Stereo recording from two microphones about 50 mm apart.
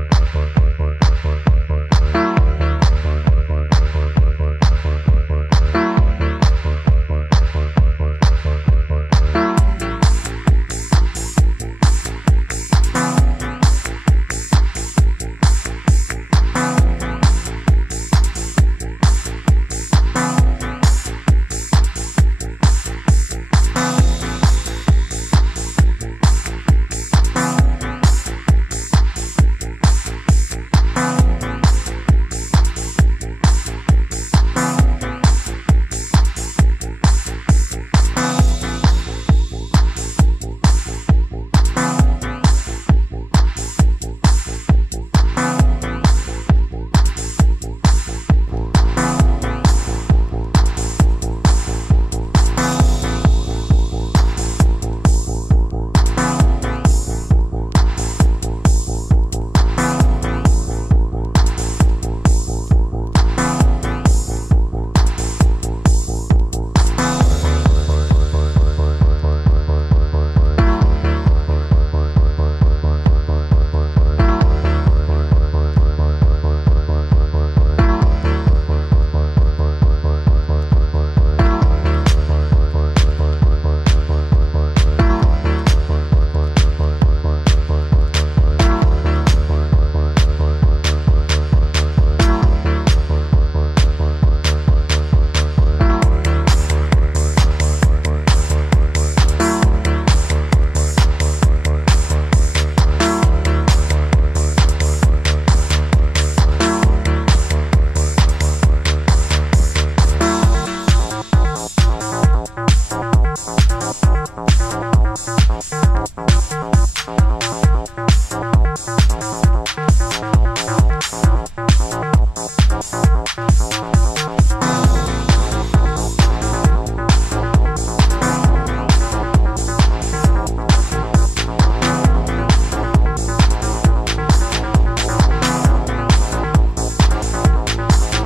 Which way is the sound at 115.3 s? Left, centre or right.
Centre.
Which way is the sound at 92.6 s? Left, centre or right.
Centre.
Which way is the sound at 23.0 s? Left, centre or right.
Centre.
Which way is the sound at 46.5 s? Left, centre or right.
Centre.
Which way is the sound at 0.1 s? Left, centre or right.
Right.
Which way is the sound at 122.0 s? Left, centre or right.
Centre.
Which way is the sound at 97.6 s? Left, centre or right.
Centre.